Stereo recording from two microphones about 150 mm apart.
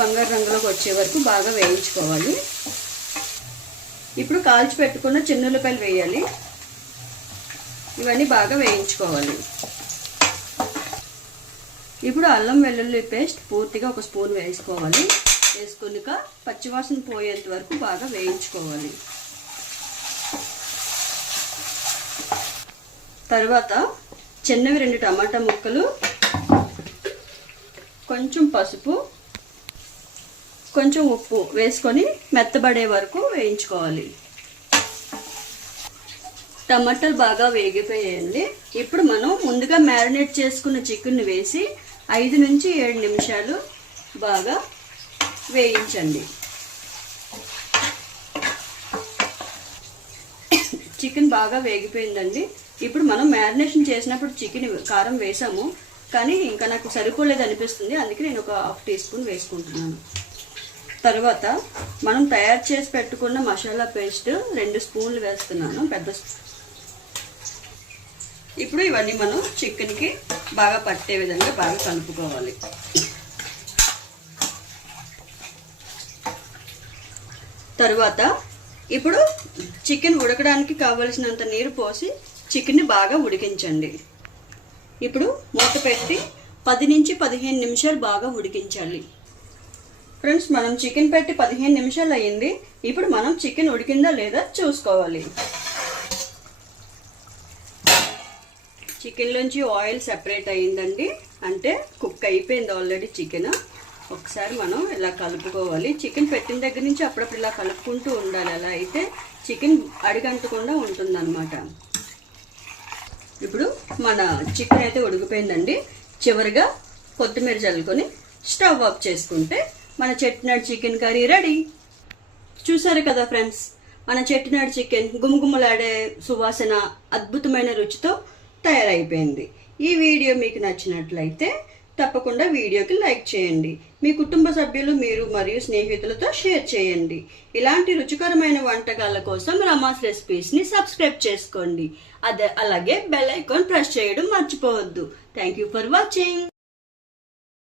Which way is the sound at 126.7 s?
55° right (ahead or behind).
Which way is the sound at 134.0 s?
50° right (ahead or behind).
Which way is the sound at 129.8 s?
50° right (ahead or behind).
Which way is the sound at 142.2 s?
40° right (ahead or behind).